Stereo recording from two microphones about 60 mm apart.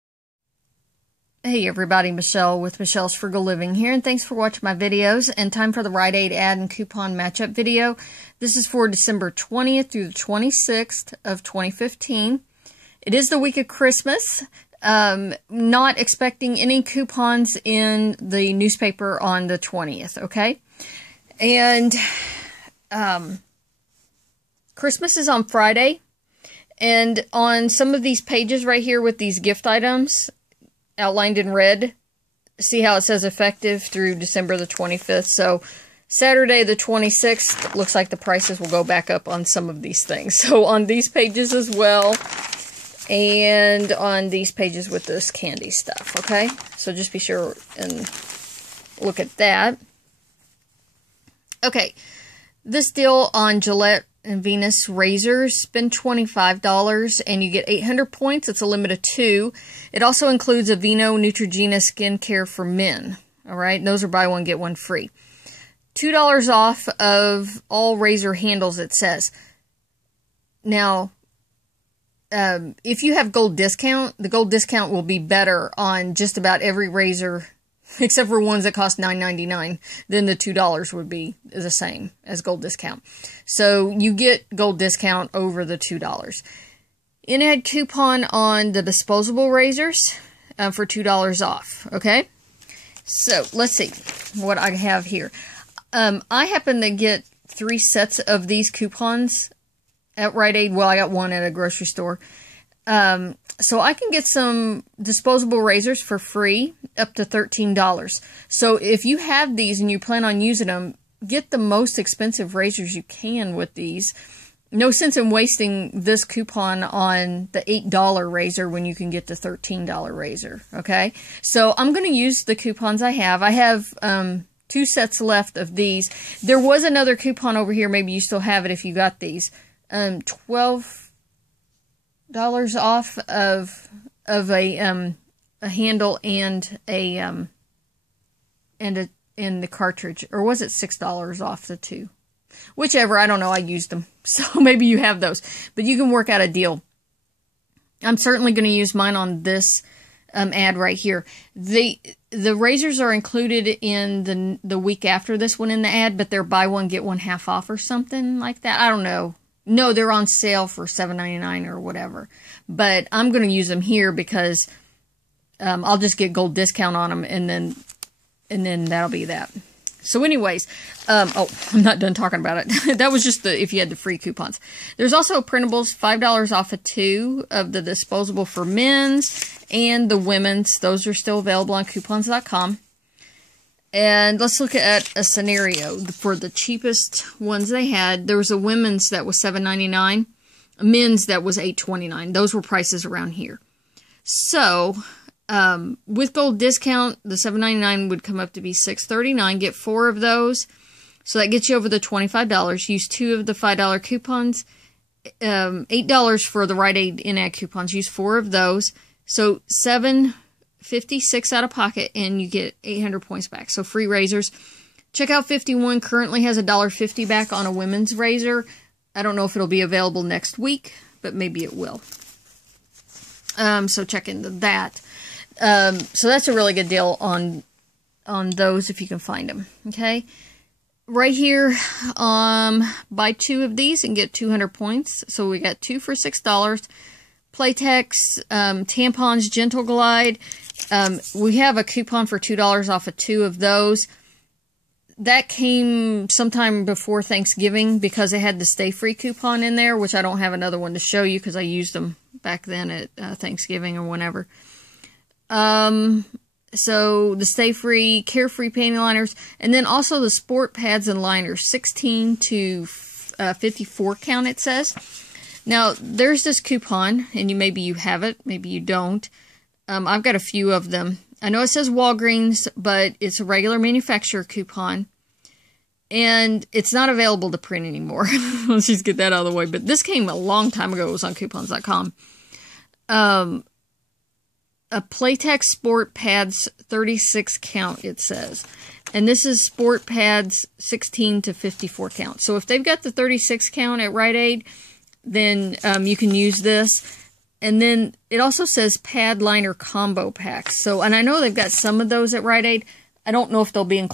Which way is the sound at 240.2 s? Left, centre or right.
Centre.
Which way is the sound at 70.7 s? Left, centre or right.
Right.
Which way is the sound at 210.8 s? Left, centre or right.
Centre.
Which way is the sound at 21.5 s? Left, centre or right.
Right.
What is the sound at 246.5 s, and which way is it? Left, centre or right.
Speech, right.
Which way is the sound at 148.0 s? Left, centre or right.
Right.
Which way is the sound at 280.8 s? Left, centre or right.
Centre.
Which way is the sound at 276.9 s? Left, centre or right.
Right.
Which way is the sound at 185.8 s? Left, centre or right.
Right.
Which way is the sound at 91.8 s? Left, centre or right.
Right.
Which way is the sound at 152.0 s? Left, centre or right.
Centre.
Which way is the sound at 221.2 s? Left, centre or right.
Centre.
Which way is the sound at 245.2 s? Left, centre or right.
Right.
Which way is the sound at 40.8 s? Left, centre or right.
Right.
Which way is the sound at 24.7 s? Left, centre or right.
Right.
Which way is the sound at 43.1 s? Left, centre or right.
Right.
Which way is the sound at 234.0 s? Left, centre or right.
Right.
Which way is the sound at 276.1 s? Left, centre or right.
Centre.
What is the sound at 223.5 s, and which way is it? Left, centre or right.
Speech, centre.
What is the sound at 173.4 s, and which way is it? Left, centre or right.
Speech, centre.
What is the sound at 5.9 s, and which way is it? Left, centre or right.
A woman's voice, right.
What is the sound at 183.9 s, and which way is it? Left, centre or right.
Speech, centre.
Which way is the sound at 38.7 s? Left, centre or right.
Centre.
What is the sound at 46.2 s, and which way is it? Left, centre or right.
Speech, right.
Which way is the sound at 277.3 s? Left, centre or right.
Centre.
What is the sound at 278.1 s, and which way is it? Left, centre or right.
A woman's voice, centre.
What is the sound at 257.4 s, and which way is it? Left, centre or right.
Speech, right.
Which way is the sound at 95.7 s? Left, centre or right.
Right.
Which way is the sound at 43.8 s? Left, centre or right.
Right.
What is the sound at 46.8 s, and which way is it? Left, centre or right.
Speech, right.